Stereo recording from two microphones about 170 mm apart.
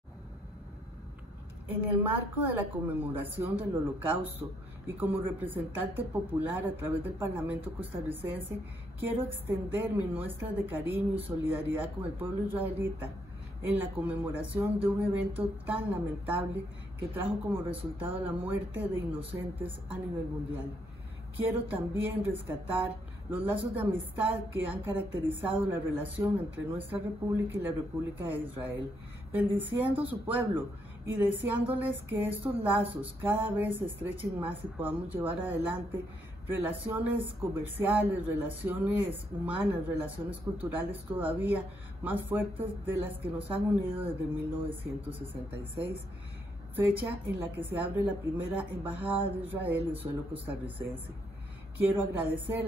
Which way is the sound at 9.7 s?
10° right (ahead or behind).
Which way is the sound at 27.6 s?
15° right (ahead or behind).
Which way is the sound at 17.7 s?
10° right (ahead or behind).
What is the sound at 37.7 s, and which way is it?
Speech, 10° right (ahead or behind).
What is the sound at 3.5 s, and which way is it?
A woman's voice, 10° right (ahead or behind).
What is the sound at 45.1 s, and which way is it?
Speech, 30° right (ahead or behind).